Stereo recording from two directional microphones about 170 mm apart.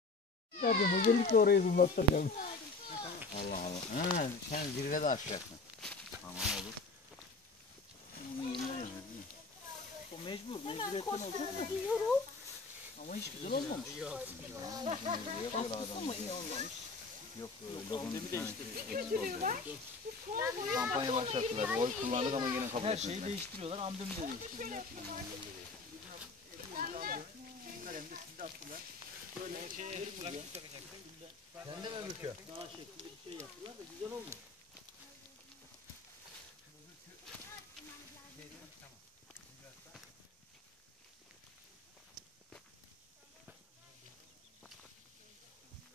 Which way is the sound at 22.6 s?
40° right (ahead or behind).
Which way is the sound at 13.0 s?
60° left (ahead or behind).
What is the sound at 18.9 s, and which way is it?
Speech, 55° right (ahead or behind).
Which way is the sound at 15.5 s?
35° left (ahead or behind).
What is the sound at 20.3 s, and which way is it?
A child's voice, 15° right (ahead or behind).